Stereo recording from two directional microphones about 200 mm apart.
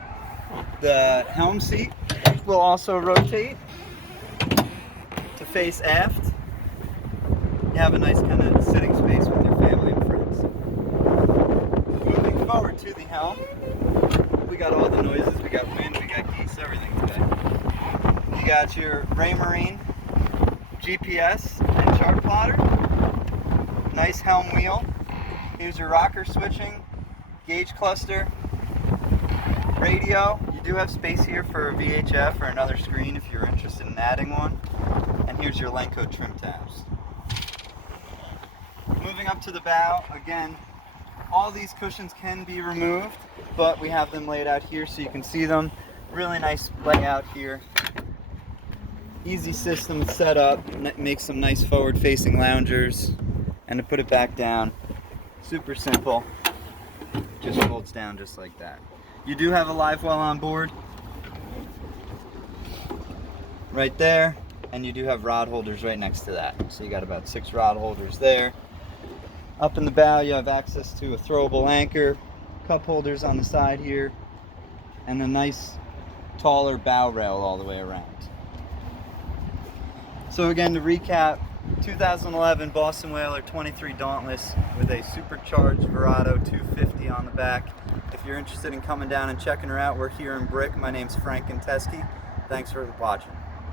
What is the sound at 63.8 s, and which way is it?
Speech, 35° right (ahead or behind).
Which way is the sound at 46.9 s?
Centre (ahead or behind).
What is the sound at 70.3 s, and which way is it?
Speech, 30° left (ahead or behind).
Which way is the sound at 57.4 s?
Centre (ahead or behind).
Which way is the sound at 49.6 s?
40° left (ahead or behind).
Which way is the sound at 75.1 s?
45° left (ahead or behind).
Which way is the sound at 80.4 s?
5° left (ahead or behind).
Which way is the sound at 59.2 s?
10° right (ahead or behind).